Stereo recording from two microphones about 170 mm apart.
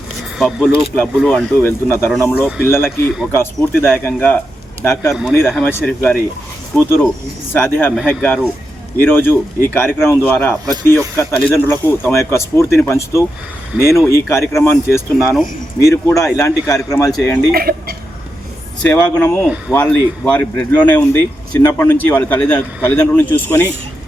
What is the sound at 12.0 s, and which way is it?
Speech, 15° left (ahead or behind).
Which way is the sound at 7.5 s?
10° left (ahead or behind).